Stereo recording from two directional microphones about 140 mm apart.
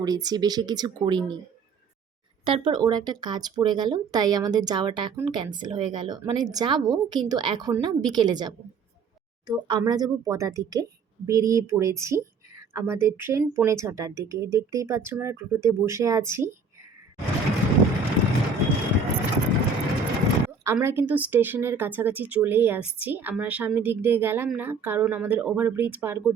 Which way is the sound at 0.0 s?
30° right (ahead or behind).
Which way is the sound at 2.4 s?
40° right (ahead or behind).